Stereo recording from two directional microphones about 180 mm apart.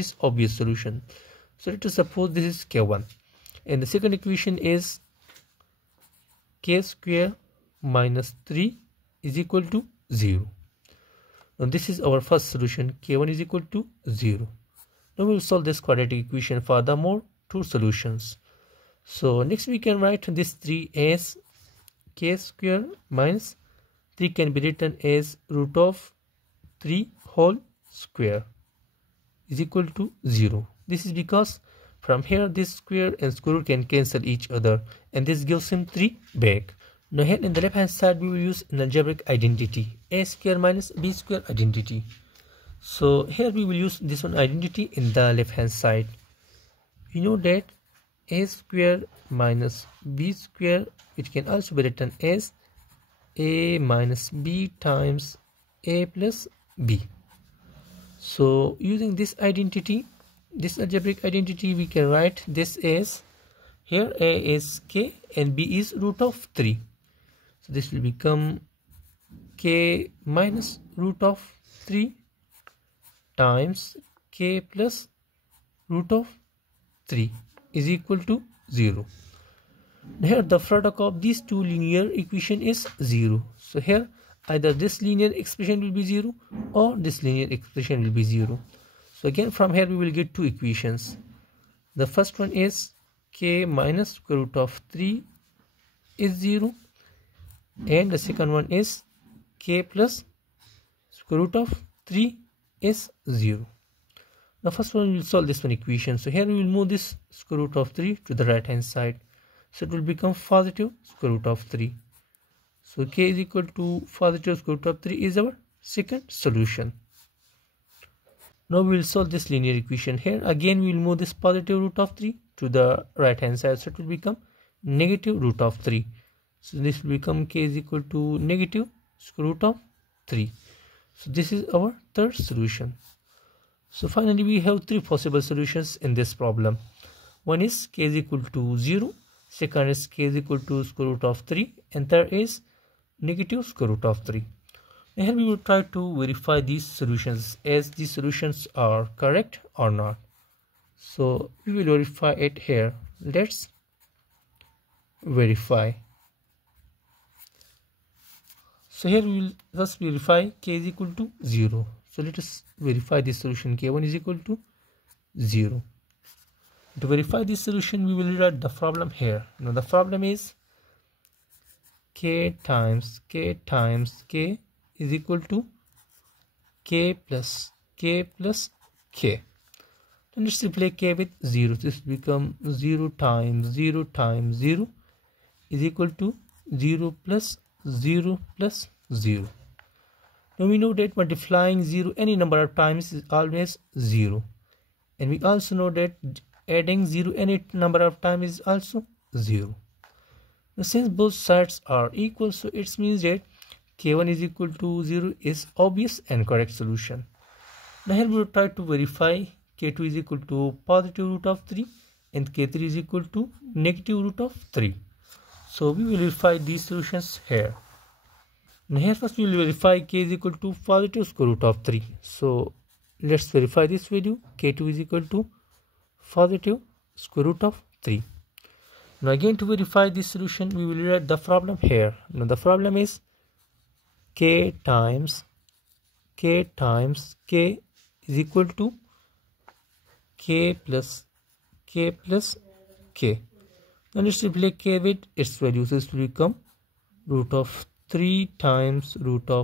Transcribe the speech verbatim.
is obvious solution. So let us suppose this is k one, and the second equation is k square minus three is equal to zero. Now this is our first solution, k one is equal to zero. Now we will solve this quadratic equation for the more two solutions. So next we can write this three as k square minus three can be written as root of three whole square is equal to zero. This is because from here this square and square root can cancel each other, and this gives him three back. Now here in the left hand side we will use an algebraic identity, a square minus b square identity. So here we will use this one identity in the left hand side. We know that a square minus b square, which can also be written as a minus b times a plus b. So using this identity, this algebraic identity, we can write this as, here a is k and b is root of three. So this will become k minus root of three times k plus root of three is equal to zero. Here the product of these two linear equation is zero. So here either this linear expression will be zero or this linear expression will be zero. So again from here we will get two equations. The first one is k minus square root of three is zero, and the second one is k plus square root of three is zero. Now first one we will solve this one equation. So here we will move this square root of three to the right hand side. So it will become positive square root of three. So k is equal to positive square root of three is our second solution. Now we will solve this linear equation. Here again we will move this positive root of three to the right hand side. So it will become negative root of three. So this will become k is equal to negative square root of three. So this is our third solution. So finally we have three possible solutions in this problem. One is k is equal to zero, second is k is equal to square root of three, and third is negative square root of three. And here we will try to verify these solutions as these solutions are correct or not. So we will verify it here. Let's verify. So here we will first verify k is equal to zero. So let us verify this solution, k one is equal to zero. To verify this solution we will rewrite the problem here. Now the problem is k times k times k is equal to k plus k plus k. Then let's replace k with zero. This will become zero times zero times zero is equal to zero plus zero plus zero. Now we know that multiplying zero any number of times is always zero, and we also know that adding zero any number of times is also zero. Now since both sides are equal, so it means that k one is equal to zero is obvious and correct solution. Now here we will try to verify k two is equal to positive root of three and k three is equal to negative root of three. So we will verify these solutions here. Now here first we will verify k is equal to positive square root of three. So let's verify this value. k two is equal to positive square root of three. Now again to verify this solution we will write the problem here. Now the problem is k times k times k is equal to k plus k plus k. Now let's replace k with its value. So this will become root of three times root of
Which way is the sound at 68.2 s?
50° left (ahead or behind).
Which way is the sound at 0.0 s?
50° left (ahead or behind).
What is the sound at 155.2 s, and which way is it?
Speech, 50° left (ahead or behind).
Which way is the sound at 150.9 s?
55° left (ahead or behind).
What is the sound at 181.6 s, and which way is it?
Speech, 50° left (ahead or behind).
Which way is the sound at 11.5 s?
50° left (ahead or behind).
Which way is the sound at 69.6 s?
50° left (ahead or behind).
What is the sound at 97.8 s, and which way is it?
Speech, 45° left (ahead or behind).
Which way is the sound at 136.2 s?
40° left (ahead or behind).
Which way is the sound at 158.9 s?
45° left (ahead or behind).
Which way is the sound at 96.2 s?
50° left (ahead or behind).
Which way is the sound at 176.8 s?
40° left (ahead or behind).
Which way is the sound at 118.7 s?
45° left (ahead or behind).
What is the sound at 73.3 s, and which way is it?
Speech, 45° left (ahead or behind).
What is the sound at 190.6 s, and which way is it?
Speech, 45° left (ahead or behind).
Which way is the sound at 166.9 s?
35° left (ahead or behind).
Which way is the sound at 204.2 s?
45° left (ahead or behind).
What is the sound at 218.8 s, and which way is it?
Speech, 35° left (ahead or behind).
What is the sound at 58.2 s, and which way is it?
Speech, 55° left (ahead or behind).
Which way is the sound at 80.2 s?
45° left (ahead or behind).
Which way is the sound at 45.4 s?
50° left (ahead or behind).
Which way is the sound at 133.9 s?
45° left (ahead or behind).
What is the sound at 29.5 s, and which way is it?
Speech, 45° left (ahead or behind).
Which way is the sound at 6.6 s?
50° left (ahead or behind).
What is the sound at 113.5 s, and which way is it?
Speech, 50° left (ahead or behind).